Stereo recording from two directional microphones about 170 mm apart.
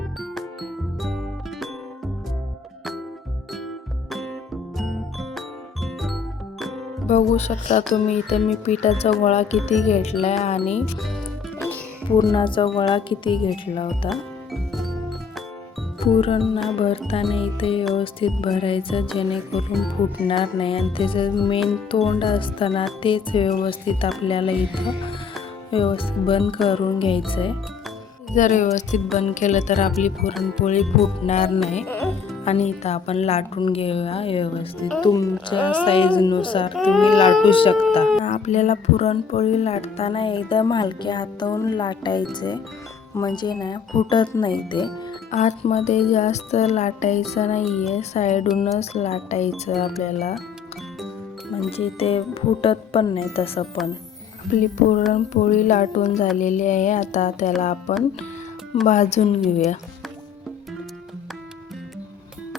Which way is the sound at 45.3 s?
45° left (ahead or behind).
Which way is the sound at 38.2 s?
45° left (ahead or behind).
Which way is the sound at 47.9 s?
40° left (ahead or behind).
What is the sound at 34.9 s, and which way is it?
A woman's voice, 20° left (ahead or behind).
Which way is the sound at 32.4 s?
40° left (ahead or behind).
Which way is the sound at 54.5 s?
50° left (ahead or behind).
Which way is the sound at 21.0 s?
30° left (ahead or behind).